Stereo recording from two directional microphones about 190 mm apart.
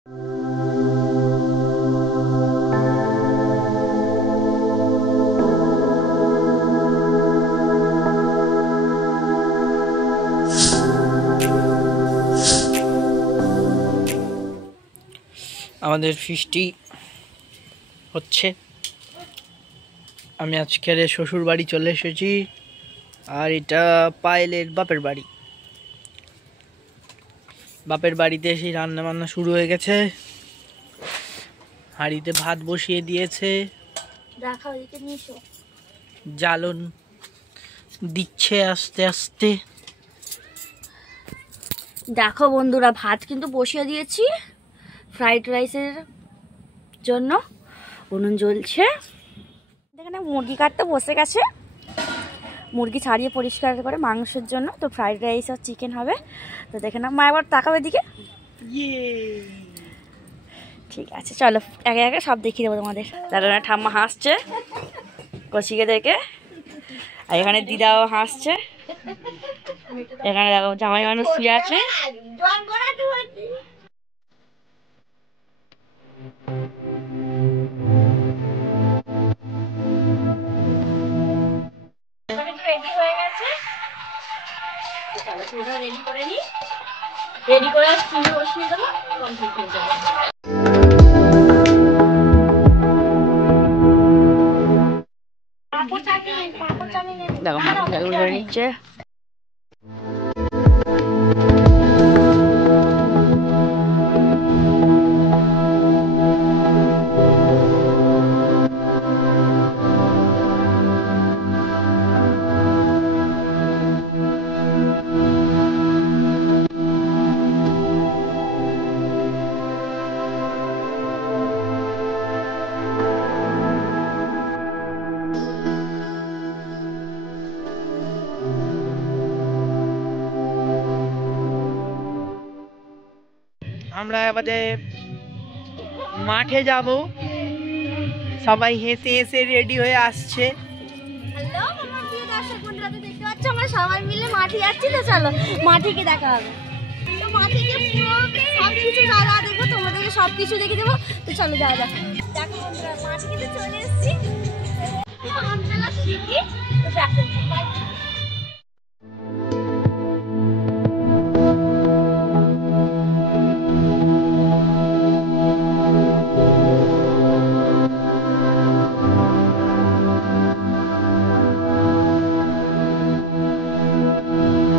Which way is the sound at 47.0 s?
5° left (ahead or behind).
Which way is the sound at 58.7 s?
30° left (ahead or behind).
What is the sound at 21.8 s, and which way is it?
A man's voice, 5° left (ahead or behind).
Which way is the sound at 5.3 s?
Centre (ahead or behind).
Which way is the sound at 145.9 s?
45° right (ahead or behind).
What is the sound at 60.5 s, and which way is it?
A woman's voice, 5° left (ahead or behind).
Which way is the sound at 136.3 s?
Centre (ahead or behind).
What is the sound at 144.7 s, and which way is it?
Speech, 10° right (ahead or behind).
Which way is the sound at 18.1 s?
10° left (ahead or behind).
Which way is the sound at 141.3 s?
10° left (ahead or behind).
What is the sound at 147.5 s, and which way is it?
Speech, 30° left (ahead or behind).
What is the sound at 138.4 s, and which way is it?
Speech, 5° left (ahead or behind).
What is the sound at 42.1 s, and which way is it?
A man's voice, centre (ahead or behind).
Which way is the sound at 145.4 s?
30° right (ahead or behind).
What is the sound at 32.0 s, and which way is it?
A man's voice, centre (ahead or behind).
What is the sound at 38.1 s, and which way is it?
Speech, 5° left (ahead or behind).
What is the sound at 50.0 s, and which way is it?
A woman's voice, 5° left (ahead or behind).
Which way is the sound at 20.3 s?
10° left (ahead or behind).